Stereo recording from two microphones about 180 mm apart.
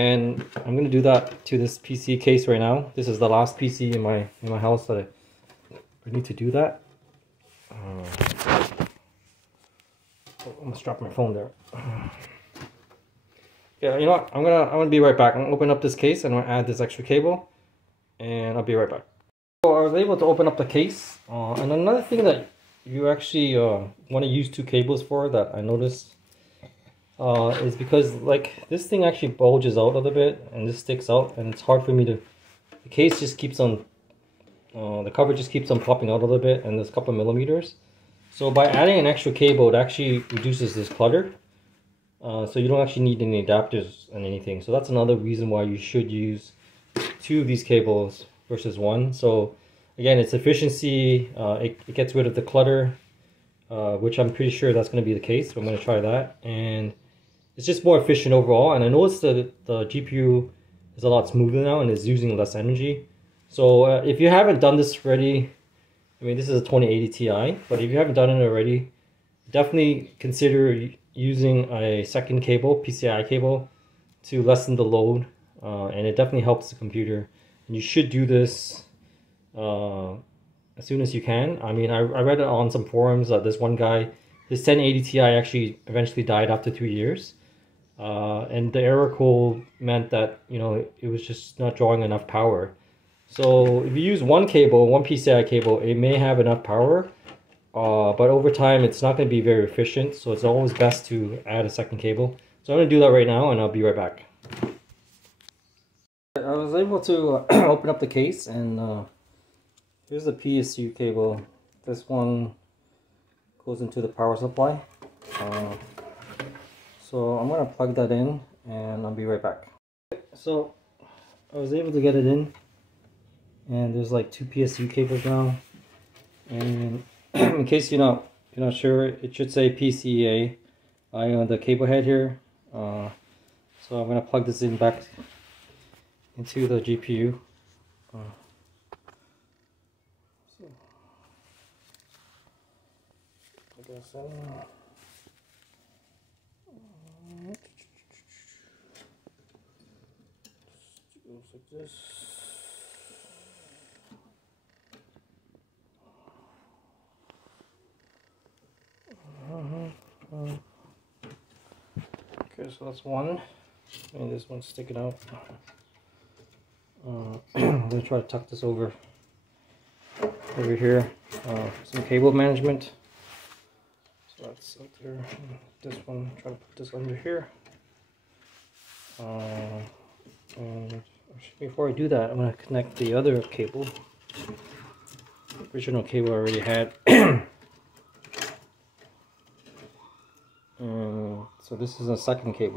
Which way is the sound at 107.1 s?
20° left (ahead or behind).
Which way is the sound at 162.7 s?
5° right (ahead or behind).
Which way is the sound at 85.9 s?
5° right (ahead or behind).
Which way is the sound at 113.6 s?
20° left (ahead or behind).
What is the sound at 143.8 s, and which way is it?
Speech, 20° left (ahead or behind).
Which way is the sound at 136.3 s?
Centre (ahead or behind).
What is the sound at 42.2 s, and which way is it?
Speech, 5° right (ahead or behind).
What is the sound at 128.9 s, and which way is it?
Speech, 5° right (ahead or behind).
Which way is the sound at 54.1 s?
5° right (ahead or behind).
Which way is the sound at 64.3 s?
5° right (ahead or behind).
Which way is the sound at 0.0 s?
5° right (ahead or behind).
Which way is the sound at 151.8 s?
15° left (ahead or behind).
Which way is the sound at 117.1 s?
25° left (ahead or behind).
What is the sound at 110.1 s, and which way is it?
Speech, 20° left (ahead or behind).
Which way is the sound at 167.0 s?
30° right (ahead or behind).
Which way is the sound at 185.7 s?
5° left (ahead or behind).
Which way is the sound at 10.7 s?
5° left (ahead or behind).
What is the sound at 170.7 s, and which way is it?
Speech, 5° right (ahead or behind).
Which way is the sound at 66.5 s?
5° right (ahead or behind).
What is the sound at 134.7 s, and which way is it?
Speech, 5° right (ahead or behind).